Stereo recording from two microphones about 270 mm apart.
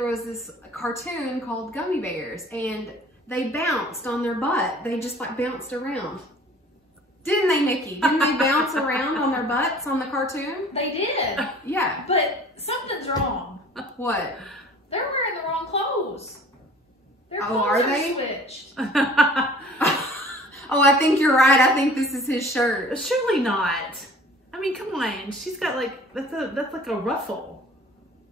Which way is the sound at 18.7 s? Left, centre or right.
Centre.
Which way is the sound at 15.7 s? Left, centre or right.
Left.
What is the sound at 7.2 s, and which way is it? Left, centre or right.
A woman's voice, centre.